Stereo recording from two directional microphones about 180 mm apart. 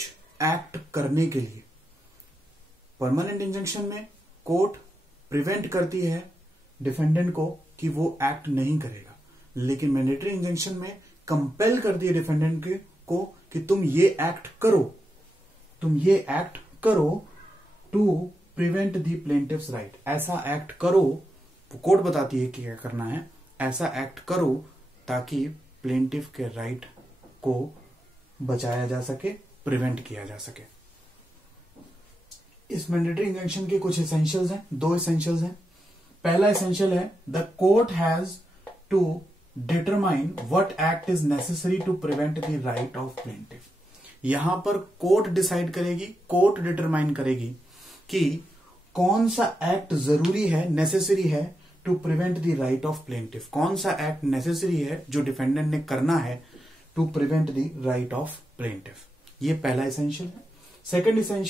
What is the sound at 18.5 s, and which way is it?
Speech, 5° right (ahead or behind).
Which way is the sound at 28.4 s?
Centre (ahead or behind).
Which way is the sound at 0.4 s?
15° right (ahead or behind).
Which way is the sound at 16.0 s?
10° right (ahead or behind).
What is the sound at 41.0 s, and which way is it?
Speech, centre (ahead or behind).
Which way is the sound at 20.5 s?
5° right (ahead or behind).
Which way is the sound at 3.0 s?
15° right (ahead or behind).